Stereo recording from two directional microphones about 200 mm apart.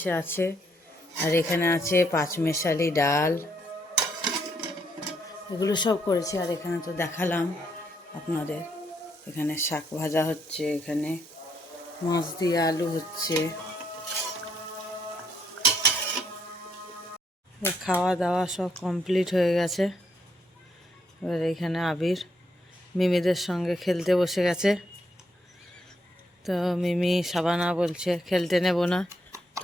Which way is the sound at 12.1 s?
20° left (ahead or behind).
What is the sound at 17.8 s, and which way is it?
Speech, centre (ahead or behind).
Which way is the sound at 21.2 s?
Centre (ahead or behind).